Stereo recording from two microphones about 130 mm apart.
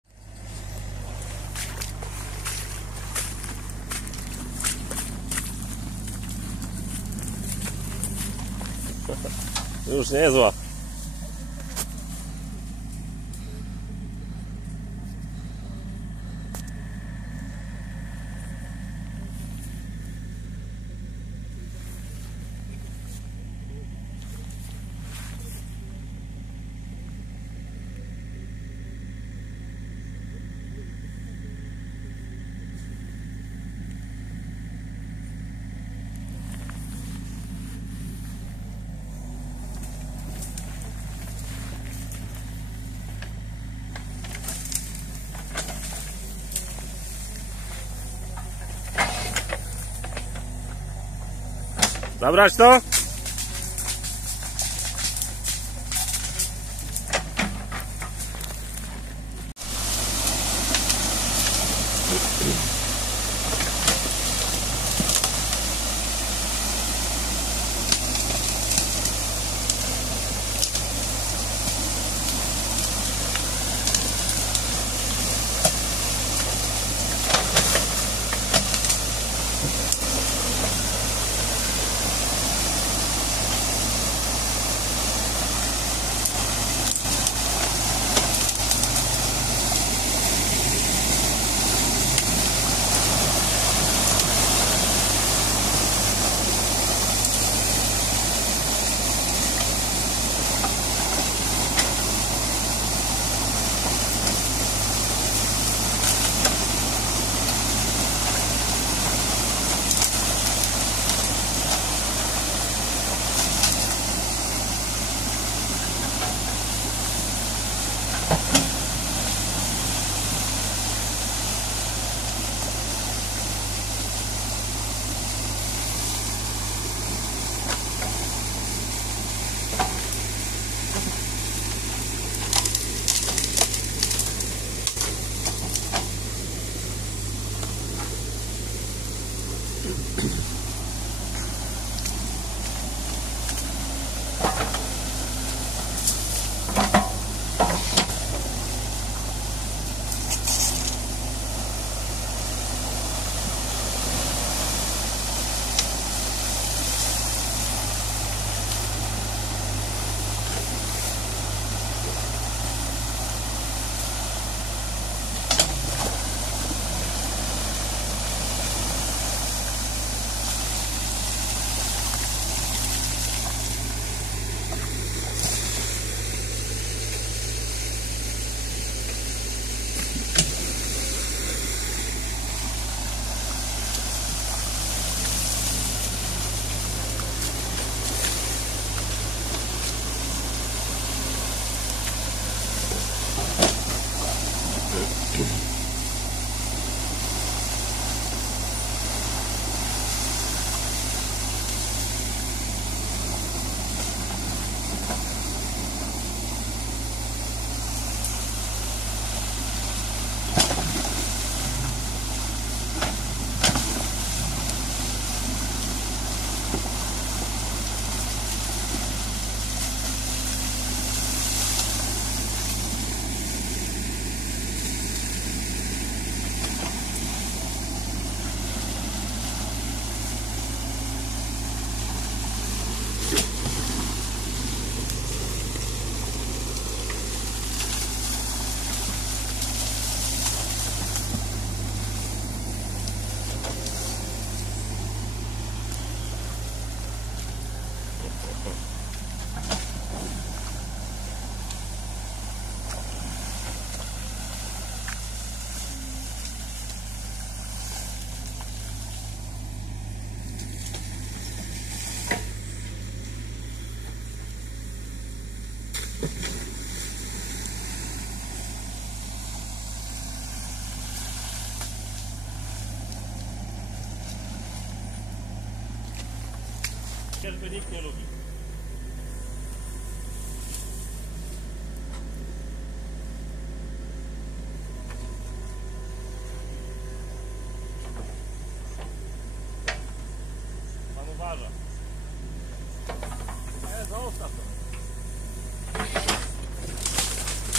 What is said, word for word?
Już niezła. Zabrać to? Cierpy nikt nie lubi. Pan uważa. Nie, zostaw to.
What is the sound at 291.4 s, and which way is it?
Vehicle, 40° right (ahead or behind).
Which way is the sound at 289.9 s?
Centre (ahead or behind).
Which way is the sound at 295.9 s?
10° right (ahead or behind).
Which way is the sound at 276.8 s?
30° right (ahead or behind).